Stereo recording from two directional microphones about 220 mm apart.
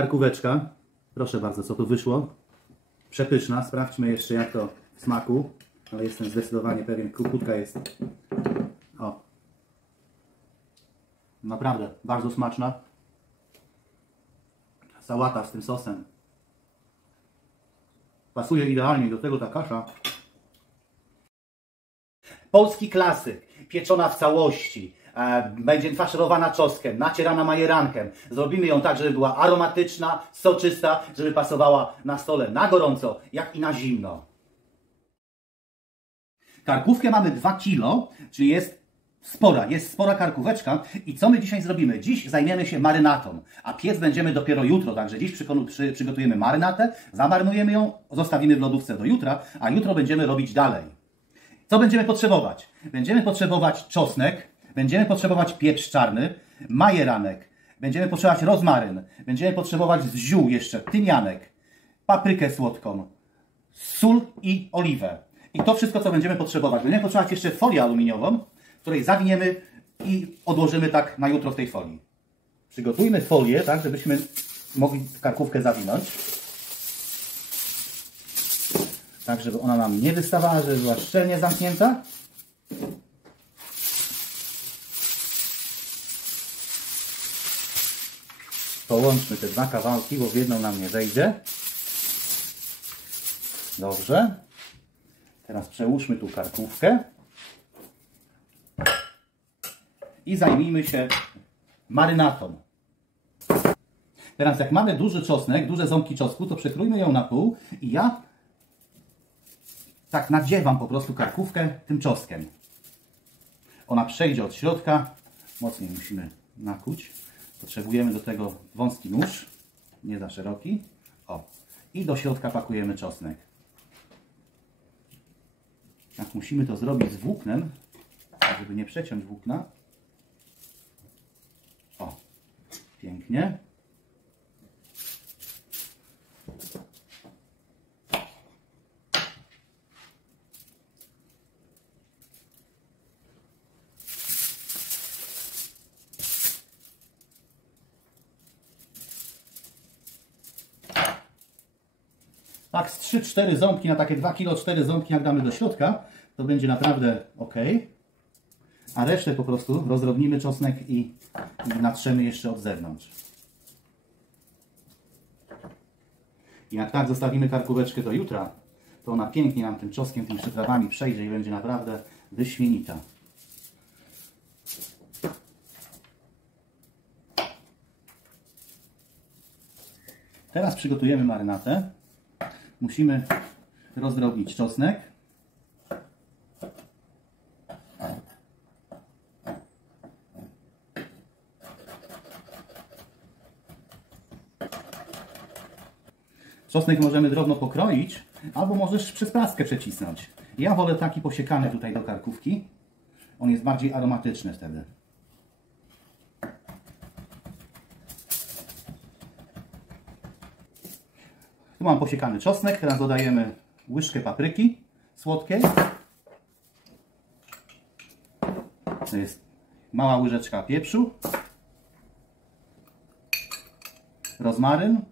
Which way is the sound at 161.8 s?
15° left (ahead or behind).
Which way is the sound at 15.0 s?
10° left (ahead or behind).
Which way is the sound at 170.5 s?
15° left (ahead or behind).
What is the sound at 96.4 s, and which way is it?
Speech, 5° left (ahead or behind).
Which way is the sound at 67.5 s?
Centre (ahead or behind).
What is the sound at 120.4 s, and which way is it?
Speech, 5° left (ahead or behind).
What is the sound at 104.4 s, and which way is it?
Speech, 20° left (ahead or behind).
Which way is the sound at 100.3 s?
45° left (ahead or behind).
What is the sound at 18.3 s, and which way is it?
Speech, 10° left (ahead or behind).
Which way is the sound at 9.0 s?
15° left (ahead or behind).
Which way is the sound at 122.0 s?
10° left (ahead or behind).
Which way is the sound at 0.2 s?
10° left (ahead or behind).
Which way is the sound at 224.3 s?
15° left (ahead or behind).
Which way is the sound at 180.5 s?
25° left (ahead or behind).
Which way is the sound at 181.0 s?
15° left (ahead or behind).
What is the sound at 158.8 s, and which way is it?
A man's voice, 15° left (ahead or behind).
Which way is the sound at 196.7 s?
15° left (ahead or behind).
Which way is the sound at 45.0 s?
Centre (ahead or behind).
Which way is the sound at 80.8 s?
25° left (ahead or behind).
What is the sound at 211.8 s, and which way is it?
Speech, 15° left (ahead or behind).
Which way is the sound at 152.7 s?
20° left (ahead or behind).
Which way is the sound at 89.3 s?
10° left (ahead or behind).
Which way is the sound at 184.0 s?
25° left (ahead or behind).